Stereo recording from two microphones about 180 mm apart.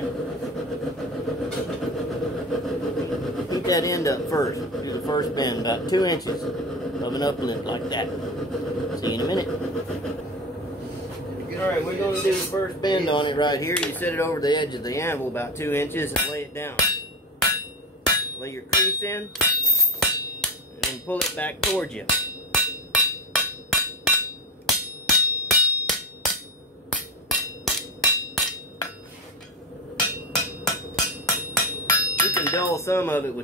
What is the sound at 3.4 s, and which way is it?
Speech, 20° left (ahead or behind).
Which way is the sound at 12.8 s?
25° left (ahead or behind).